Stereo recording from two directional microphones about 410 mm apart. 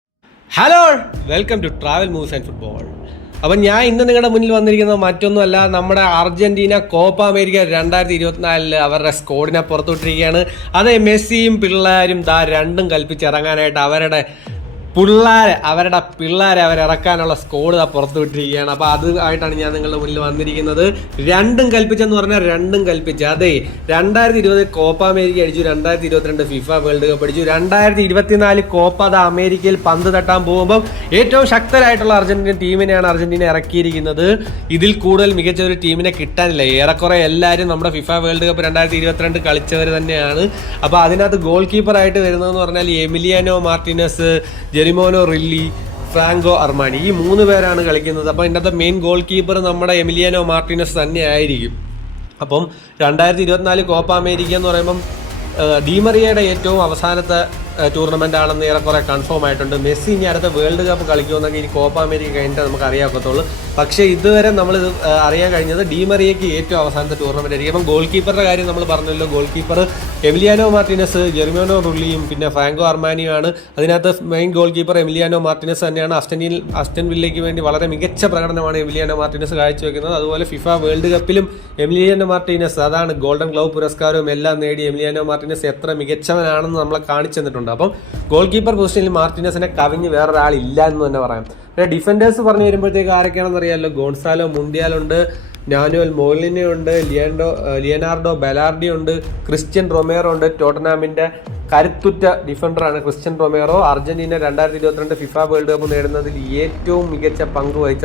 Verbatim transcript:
Hello, welcome to travel moves and football. അപ്പം ഞാൻ ഇന്ന് നിങ്ങളുടെ മുന്നിൽ വന്നിരിക്കുന്നത് മറ്റൊന്നുമല്ല, നമ്മുടെ അർജന്റീന കോപ്പ അമേരിക്ക രണ്ടായിരത്തി ഇരുപത്തിനാലില് അവരുടെ സ്കോഡിനെ പുറത്തുവിട്ടിരിക്കുകയാണ്. അതേ മെസ്സിയും പിള്ളേരും ദാ രണ്ടും കൽപ്പിച്ചിറങ്ങാനായിട്ട് അവരുടെ പിള്ളേരെ അവരുടെ പിള്ളേരെ അവരിറക്കാനുള്ള സ്കോഡ് ദാ പുറത്തുവിട്ടിരിക്കുകയാണ്. അപ്പോൾ അത് ആയിട്ടാണ് ഞാൻ നിങ്ങളുടെ മുന്നിൽ വന്നിരിക്കുന്നത്. രണ്ടും കൽപ്പിച്ചെന്ന് പറഞ്ഞാൽ രണ്ടും കൽപ്പിച്ച്. അതെ, രണ്ടായിരത്തി ഇരുപത് കോപ്പ അമേരിക്ക അടിച്ചു, രണ്ടായിരത്തി ഇരുപത്തിരണ്ട് ഫിഫ വേൾഡ് കപ്പ് അടിച്ചു, രണ്ടായിരത്തി ഇരുപത്തിനാല് കോപ്പ ദ അമേരിക്കയിൽ പന്ത് തട്ടാൻ പോകുമ്പം ഏറ്റവും ശക്തരായിട്ടുള്ള അർജന്റീന ടീമിനെയാണ് അർജന്റീന ഇറക്കിയിരിക്കുന്നത്. ഇതിൽ കൂടുതൽ മികച്ച ഒരു ടീമിനെ കിട്ടാനില്ല. ഏറെക്കുറെ എല്ലാവരും നമ്മുടെ ഫിഫ വേൾഡ് കപ്പ് രണ്ടായിരത്തി ഇരുപത്തിരണ്ട് കളിച്ചവർ തന്നെയാണ്. അപ്പോൾ അതിനകത്ത് ഗോൾ കീപ്പറായിട്ട് വരുന്നതെന്ന് പറഞ്ഞാൽ എമിലിയാനോ മാർട്ടിനസ്, ജെറിമോനോ റില്ലി, ഫ്രാങ്കോ അർമാനി, ഈ മൂന്ന് പേരാണ് കളിക്കുന്നത്. അപ്പോൾ ഇതിനകത്ത് മെയിൻ ഗോൾ കീപ്പർ നമ്മുടെ എമിലിയാനോ മാർട്ടിനസ് തന്നെ ആയിരിക്കും. അപ്പം രണ്ടായിരത്തി ഇരുപത്തിനാല് കോപ്പ അമേരിക്ക എന്ന് പറയുമ്പം ഡീമറിയയുടെ ഏറ്റവും അവസാനത്തെ ടൂർണമെൻ്റ് ആണെന്ന് ഏറെക്കുറെ കൺഫേം ആയിട്ടുണ്ട്. മെസ്സി ഇനി അടുത്ത വേൾഡ് കപ്പ് കളിക്കുമെന്നൊക്കെ ഈ കോപ്പ അമേരിക്ക കഴിഞ്ഞിട്ട് നമുക്ക് അറിയാക്കത്തുള്ളൂ. പക്ഷേ ഇതുവരെ നമ്മൾ ഇത് അറിയാൻ കഴിഞ്ഞത് ഡീമറിയയ്ക്ക് ഏറ്റവും അവസാനത്തെ ടൂർണമെൻ്റ് ആയിരിക്കും. അപ്പം ഗോൾ കീപ്പറുടെ കാര്യം നമ്മൾ പറഞ്ഞല്ലോ. ഗോൾ കീപ്പർ എമിലിയാനോ മാർട്ടിനസ്, ജെറിമോനോ റുള്ളിയും പിന്നെ ഫ്രാങ്കോ അർമാനിയുമാണ്. അതിനകത്ത് main goal keeper Emiliano Martinez തന്നെയാണ്. അസ്റ്റനിൽ അസ്റ്റൻ വില്ലയ്ക്ക് വേണ്ടി വളരെ മികച്ച പ്രകടനമാണ് എമിലിയാനോ മാർട്ടിനസ് കാഴ്ചവെക്കുന്നത്. അതുപോലെ ഫിഫ വേൾഡ് കപ്പിലും എമിലിയാനോ മാർട്ടിനസ്, അതാണ് ഗോൾഡൻ ഗ്ലൗ പുരസ്കാരവും എല്ലാം നേടി എമിലിയാനോ മാർട്ടിനസ് എത്ര മികച്ചവനാണെന്ന് നമ്മളെ കാണിച്ചു തന്നിട്ടുണ്ട്. അപ്പം ഗോൾ കീപ്പർ പൊസിഷനിൽ മാർട്ടിനസിനെ കവിഞ്ഞ് വേറൊരാളില്ല എന്ന് തന്നെ പറയാം. പിന്നെ ഡിഫൻഡേഴ്സ് പറഞ്ഞു വരുമ്പോഴത്തേക്ക് ആരൊക്കെയാണെന്ന് അറിയാമല്ലോ. ഗോൺസാലോ മുണ്ടിയാലുണ്ട്, നാനുവൽ മോളിനെ ഉണ്ട്, ലിയാൻഡോ ലിയനാർഡോ ബെലാർഡി ഉണ്ട്, ക്രിസ്ത്യൻ റൊമേറോ ഉണ്ട്. ടോട്ടനാമിന്റെ കരുത്തുറ്റ ഡിഫൻഡറാണ് ക്രിസ്ത്യൻ റൊമേറോ. അർജന്റീന രണ്ടായിരത്തി ഇരുപത്തിരണ്ട് ഫിഫ വേൾഡ് കപ്പ് നേടുന്നതിൽ ഏറ്റവും മികച്ച പങ്ക് വഹിച്ച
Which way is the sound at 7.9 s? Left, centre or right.
Centre.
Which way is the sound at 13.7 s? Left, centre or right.
Centre.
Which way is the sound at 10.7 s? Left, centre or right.
Centre.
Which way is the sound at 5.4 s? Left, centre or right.
Centre.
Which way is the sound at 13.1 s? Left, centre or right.
Centre.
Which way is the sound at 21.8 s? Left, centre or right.
Centre.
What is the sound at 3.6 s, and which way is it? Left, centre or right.
Speech, centre.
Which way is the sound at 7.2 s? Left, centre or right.
Centre.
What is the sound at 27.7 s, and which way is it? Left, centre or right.
Speech, centre.